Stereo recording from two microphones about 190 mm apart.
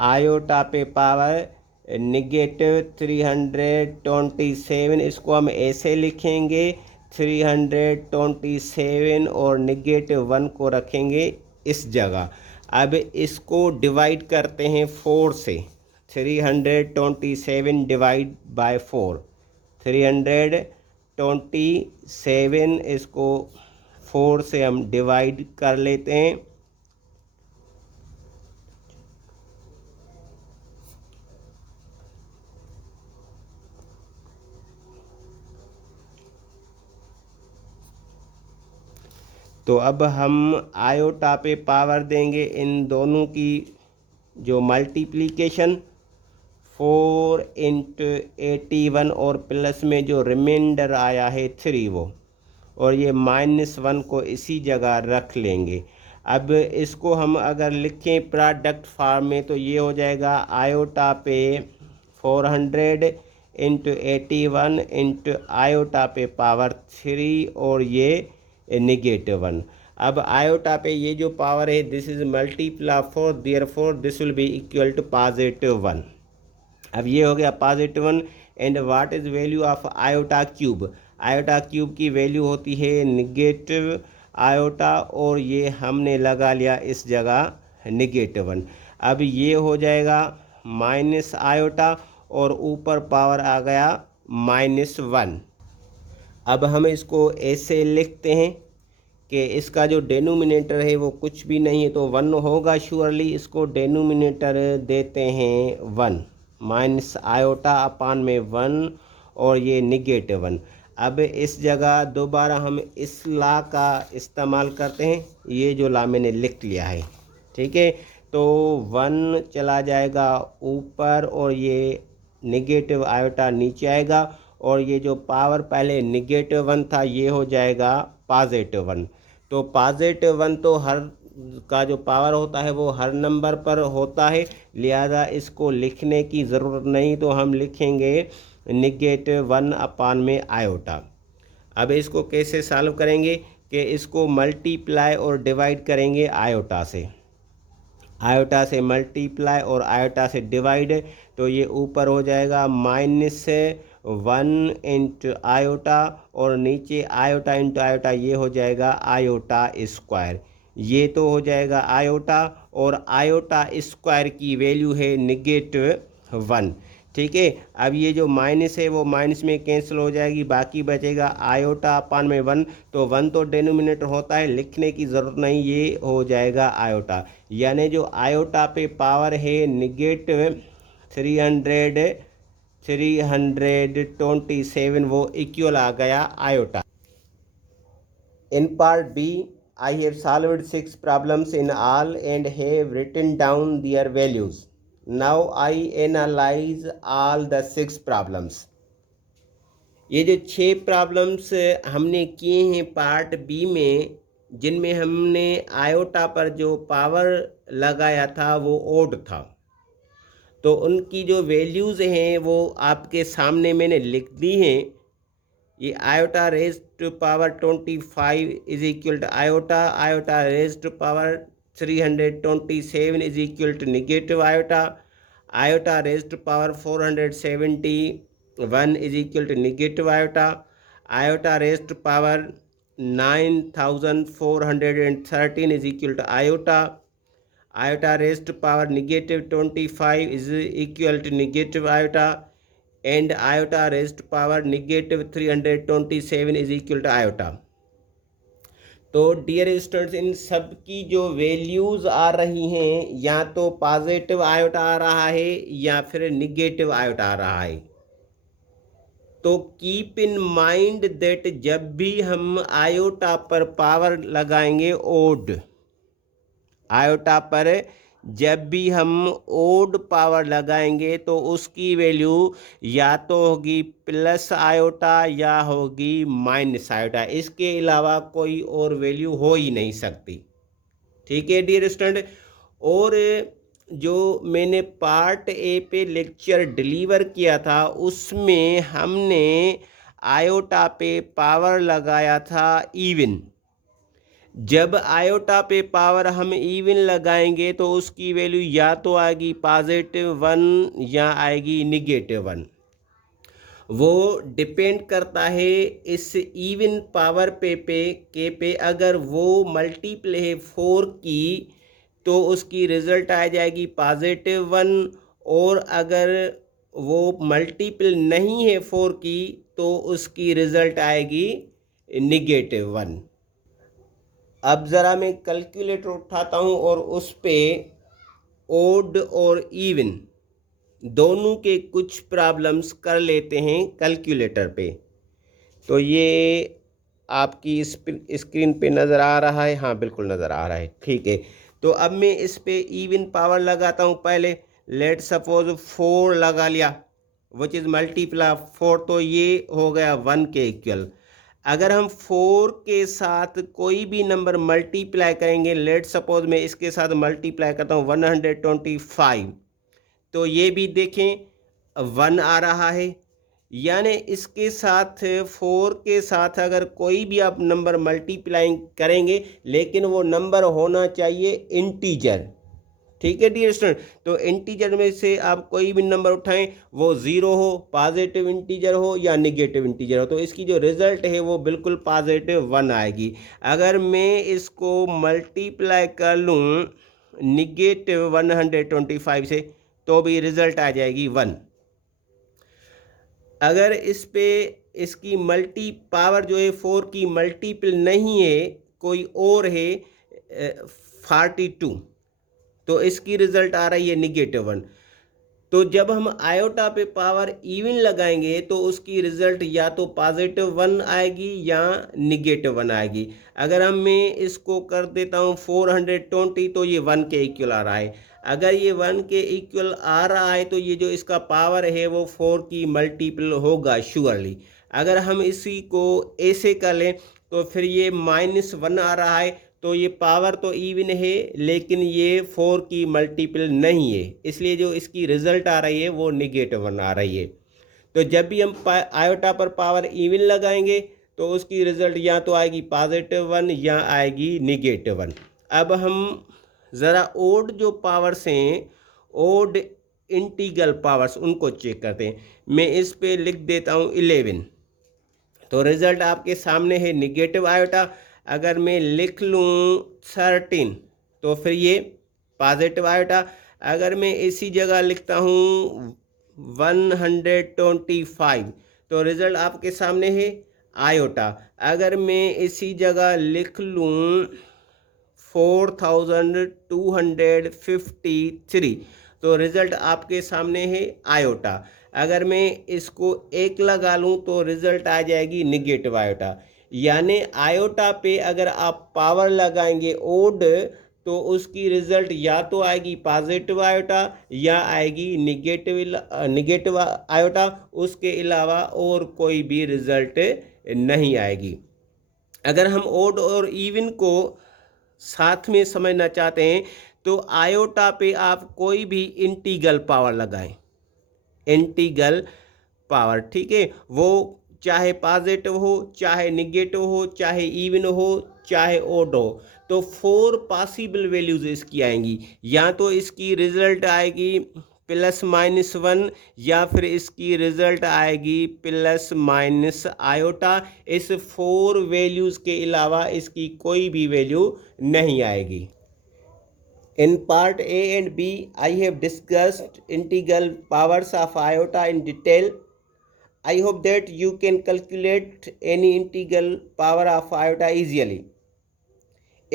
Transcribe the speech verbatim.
Iota पे power negative three hundred twenty seven, इसको हम ऐसे लिखेंगे, थ्री हंड्रेड ट्वेंटी सेवन और निगेटिव वन को रखेंगे इस जगह। अब इसको डिवाइड करते हैं फोर से, three hundred twenty seven divide by four, three hundred twenty seven इसको फोर से हम डिवाइड कर लेते हैं, तो अब हम आयोटा पे पावर देंगे इन दोनों की जो multiplication, four into eighty one और प्लस में जो रिमाइंडर आया है थ्री वो, और ये माइनस वन को इसी जगह रख लेंगे। अब इसको हम अगर लिखें प्रोडक्ट फॉर्म में तो ये हो जाएगा आयोटा पे four hundred into eighty one into iota पे पावर थ्री और ये निगेटिव वन। अब आयोटा पे ये जो पावर है this is multiply four, there four this will be equal to positive one. अब ये हो गया positive one. And what is value of iota cube? Iota cube की वैल्यू होती है निगेटिव आयोटा, और ये हमने लगा लिया इस जगह निगेटिव वन। अब ये हो जाएगा माइनस आयोटा और ऊपर पावर आ गया माइनस वन। अब हम इसको ऐसे लिखते हैं कि इसका जो डेनोमिनेटर है वो कुछ भी नहीं है तो वन होगा श्योरली, इसको डेनोमिनेटर देते हैं वन, माइनस आयोटा अपान में वन और ये निगेटिव वन। अब इस जगह दोबारा हम इस ला का इस्तेमाल करते हैं, ये जो ला मैंने लिख लिया है, ठीक है। तो वन चला जाएगा ऊपर और ये निगेटिव आयोटा नीचे आएगा, और ये जो पावर पहले निगेटिव वन था ये हो जाएगा पॉजिटिव वन। तो पॉजिटिव वन तो हर का जो पावर होता है वो हर नंबर पर होता है, लिहाजा इसको लिखने की ज़रूरत नहीं, तो हम लिखेंगे निगेटिव वन अपान में आयोटा। अब इसको कैसे सॉल्व करेंगे कि इसको मल्टीप्लाई और डिवाइड करेंगे आयोटा से, आयोटा से मल्टीप्लाई और आयोटा से डिवाइड, तो ये ऊपर हो जाएगा माइनस वन इंटू आयोटा और नीचे आयोटा इंटू आयोटा, ये हो जाएगा आयोटा स्क्वायर। ये तो हो जाएगा आयोटा, और आयोटा स्क्वायर की वैल्यू है निगेटिव वन, ठीक है। अब ये जो माइनस है वो माइनस में कैंसिल हो जाएगी, बाकी बचेगा आयोटा अपान में वन, तो वन तो डेनोमिनेटर होता है, लिखने की ज़रूरत नहीं, ये हो जाएगा आयोटा। यानी जो आयोटा पे पावर है negative three hundred three hundred twenty seven वो इक्वल आ गया iota. In part B I have solved six problems in all and have written down their values. Now I analyze all the six problems. ये जो छः problems हमने किए हैं part B में, जिनमें हमने आयोटा पर जो पावर लगाया था वो ओड था, तो उनकी जो वैल्यूज़ हैं वो आपके सामने मैंने लिख दी हैं। ये iota raise to power twenty five is equal to iota, iota raise to power three hundred twenty seven is equal to negative iota, iota raise to power four hundred seventy one is equal to negative iota, iota raise to power nine thousand four hundred and thirteen is equal to iota, iota raise to power negative twenty five is equal to negative iota, and iota raised to power negative three hundred twenty-seven is equal to iota. तो dear students, इन सब की जो values आ रही हैं या तो positive iota आ रहा है या फिर निगेटिव आयोटा आ रहा है। तो कीप इन माइंड दैट जब भी हम आयोटा पर पावर लगाएंगे ओड, आयोटा पर जब भी हम ओड पावर लगाएंगे तो उसकी वैल्यू या तो होगी प्लस आयोटा या होगी माइनस आयोटा, इसके अलावा कोई और वैल्यू हो ही नहीं सकती, ठीक है डियर स्टूडेंट। और जो मैंने पार्ट ए पे लेक्चर डिलीवर किया था उसमें हमने आयोटा पे पावर लगाया था इवन, जब आयोटा पे पावर हम इवन लगाएंगे तो उसकी वैल्यू या तो आएगी पॉजिटिव वन या आएगी निगेटिव वन। वो डिपेंड करता है इस इवन पावर पे पे के पे। अगर वो मल्टीपल है फोर की तो उसकी रिज़ल्ट आ जाएगी पॉजिटिव वन, और अगर वो मल्टीपल नहीं है फोर की तो उसकी रिज़ल्ट आएगी निगेटिव वन। अब ज़रा मैं कैलकुलेटर उठाता हूँ और उस पे ओड और इवन दोनों के कुछ प्रॉब्लम्स कर लेते हैं कैलकुलेटर पे। तो ये आपकी स्क्रीन पे नज़र आ रहा है, हाँ बिल्कुल नज़र आ रहा है, ठीक है। तो अब मैं इस पे इवन पावर लगाता हूँ। पहले लेट सपोज फोर लगा लिया विच इज़ मल्टीप्लाई फोर, तो ये हो गया वन के इक्वल। अगर हम फोर के साथ कोई भी नंबर मल्टीप्लाई करेंगे, लेट सपोज मैं इसके साथ मल्टीप्लाई करता हूँ वन हंड्रेड ट्वेंटी फाइव, तो ये भी देखें वन आ रहा है। यानी इसके साथ फोर के साथ अगर कोई भी आप नंबर मल्टीप्लाई करेंगे, लेकिन वो नंबर होना चाहिए इंटीजर, ठीक है डियर स्टूडेंट। तो इंटीजर में से आप कोई भी नंबर उठाएं, वो ज़ीरो हो, पॉजिटिव इंटीजर हो या निगेटिव इंटीजर हो, तो इसकी जो रिज़ल्ट है वो बिल्कुल पॉजिटिव वन आएगी। अगर मैं इसको मल्टीप्लाई कर लूँ negative one hundred twenty five से तो भी रिज़ल्ट आ जाएगी वन। अगर इस पे इसकी मल्टी पावर जो है फोर की मल्टीपल नहीं है, कोई और है फोर्टी टू, तो इसकी रिज़ल्ट आ रही है निगेटिव वन। तो जब हम आयोटा पे पावर इवन लगाएंगे तो उसकी रिज़ल्ट या तो पॉजिटिव वन आएगी या निगेटिव वन आएगी। अगर हम मैं इसको कर देता हूँ फोर हंड्रेड ट्वेंटी, तो ये वन के इक्वल आ रहा है। अगर ये वन के इक्वल आ रहा है तो ये जो इसका पावर है वो फोर की मल्टीपल होगा श्योरली। अगर हम इसी को ऐसे कर लें तो फिर ये माइनस वन आ रहा है, तो ये पावर तो इवन है लेकिन ये फोर की मल्टीपल नहीं है, इसलिए जो इसकी रिज़ल्ट आ रही है वो निगेटिव वन आ रही है। तो जब भी हम आयोटा पर पावर इवन लगाएंगे तो उसकी रिज़ल्ट या तो आएगी पॉजिटिव वन या आएगी निगेटिव वन। अब हम ज़रा ओड जो पावर्स हैं, ओड इंटीग्रल पावर्स, उनको चेक करते हैं। मैं इस पे लिख देता हूँ इलेवन, तो रिज़ल्ट आपके सामने है निगेटिव आयोटा। अगर मैं लिख लूँ थर्टीन तो फिर ये पॉजिटिव आयोटा। अगर मैं इसी जगह लिखता हूँ वन हंड्रेड ट्वेंटी फाइव तो रिज़ल्ट आपके सामने है आयोटा। अगर मैं इसी जगह लिख लूँ four thousand two hundred fifty three तो रिज़ल्ट आपके सामने है आयोटा। अगर मैं इसको एक लगा लूँ तो रिज़ल्ट आ जाएगी निगेटिव आयोटा। यानी आयोटा पे अगर आप पावर लगाएंगे ओड तो उसकी रिज़ल्ट या तो आएगी पॉजिटिव आयोटा या आएगी निगेटिव निगेटिव आयोटा, उसके अलावा और कोई भी रिज़ल्ट नहीं आएगी। अगर हम ओड और इवन को साथ में समझना चाहते हैं तो आयोटा पे आप कोई भी इंटीग्रल पावर लगाएं, इंटीग्रल पावर, ठीक है, वो चाहे पॉजिटिव हो, चाहे निगेटिव हो, चाहे इवन हो, चाहे ओड हो, तो फोर पॉसिबल वैल्यूज़ इसकी आएंगी। या तो इसकी रिज़ल्ट आएगी प्लस माइनस वन या फिर इसकी रिज़ल्ट आएगी प्लस माइनस आयोटा। इस फोर वैल्यूज़ के अलावा इसकी कोई भी वैल्यू नहीं आएगी। In part A and B, I have discussed integral powers of iota in detail. I hope that you can calculate any integral power of iota easily.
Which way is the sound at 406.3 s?
45° right (ahead or behind).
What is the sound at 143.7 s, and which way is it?
Speech, 40° right (ahead or behind).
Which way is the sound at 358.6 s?
60° right (ahead or behind).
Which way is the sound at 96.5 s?
25° right (ahead or behind).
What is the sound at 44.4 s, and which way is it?
Speech, 40° right (ahead or behind).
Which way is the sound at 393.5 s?
60° right (ahead or behind).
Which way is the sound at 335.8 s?
10° right (ahead or behind).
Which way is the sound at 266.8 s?
55° right (ahead or behind).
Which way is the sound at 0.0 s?
30° right (ahead or behind).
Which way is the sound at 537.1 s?
25° right (ahead or behind).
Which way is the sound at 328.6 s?
50° right (ahead or behind).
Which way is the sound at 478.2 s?
60° right (ahead or behind).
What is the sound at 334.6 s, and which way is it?
Speech, 50° right (ahead or behind).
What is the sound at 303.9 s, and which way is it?
Speech, 55° right (ahead or behind).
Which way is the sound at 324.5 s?
20° right (ahead or behind).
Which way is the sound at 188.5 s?
20° right (ahead or behind).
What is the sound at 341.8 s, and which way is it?
Speech, 50° right (ahead or behind).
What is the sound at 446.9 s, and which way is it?
Speech, 55° right (ahead or behind).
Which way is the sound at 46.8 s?
30° right (ahead or behind).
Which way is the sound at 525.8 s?
60° right (ahead or behind).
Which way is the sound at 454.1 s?
60° right (ahead or behind).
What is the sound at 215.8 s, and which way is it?
Speech, 55° right (ahead or behind).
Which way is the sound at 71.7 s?
35° right (ahead or behind).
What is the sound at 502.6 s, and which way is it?
Speech, 60° right (ahead or behind).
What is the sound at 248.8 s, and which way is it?
Speech, 40° right (ahead or behind).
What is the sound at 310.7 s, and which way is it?
A man's voice, 50° right (ahead or behind).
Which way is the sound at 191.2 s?
20° right (ahead or behind).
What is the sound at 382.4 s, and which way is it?
Speech, 45° right (ahead or behind).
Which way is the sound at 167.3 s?
50° right (ahead or behind).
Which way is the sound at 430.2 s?
45° right (ahead or behind).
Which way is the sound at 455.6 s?
45° right (ahead or behind).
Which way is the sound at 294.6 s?
50° right (ahead or behind).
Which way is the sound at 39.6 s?
40° right (ahead or behind).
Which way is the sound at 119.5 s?
35° right (ahead or behind).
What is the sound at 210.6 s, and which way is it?
Speech, 40° right (ahead or behind).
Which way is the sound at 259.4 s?
55° right (ahead or behind).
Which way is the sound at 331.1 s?
45° right (ahead or behind).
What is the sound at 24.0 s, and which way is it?
Speech, 35° right (ahead or behind).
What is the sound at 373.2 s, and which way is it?
Speech, 30° right (ahead or behind).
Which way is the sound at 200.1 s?
30° right (ahead or behind).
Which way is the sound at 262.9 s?
50° right (ahead or behind).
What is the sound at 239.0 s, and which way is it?
Speech, 60° right (ahead or behind).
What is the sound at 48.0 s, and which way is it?
Speech, 30° right (ahead or behind).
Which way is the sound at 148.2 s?
40° right (ahead or behind).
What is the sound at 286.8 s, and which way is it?
Speech, 45° right (ahead or behind).